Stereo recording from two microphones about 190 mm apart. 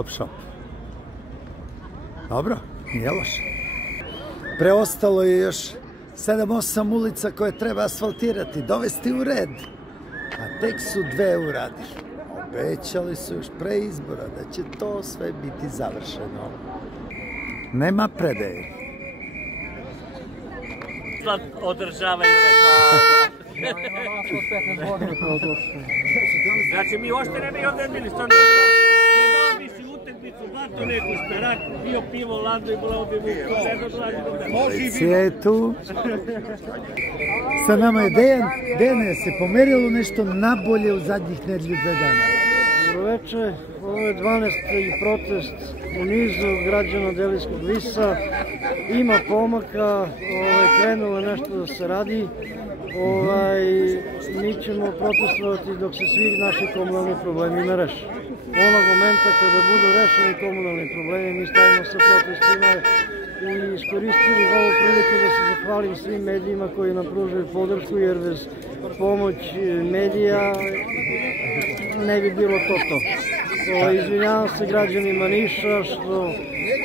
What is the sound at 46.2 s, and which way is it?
A man's voice, 5° left (ahead or behind).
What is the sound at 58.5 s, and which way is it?
Speech, 45° right (ahead or behind).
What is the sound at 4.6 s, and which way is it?
Speech, 5° left (ahead or behind).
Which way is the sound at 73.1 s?
50° left (ahead or behind).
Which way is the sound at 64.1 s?
45° right (ahead or behind).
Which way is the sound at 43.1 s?
10° left (ahead or behind).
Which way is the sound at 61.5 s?
45° right (ahead or behind).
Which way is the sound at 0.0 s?
10° left (ahead or behind).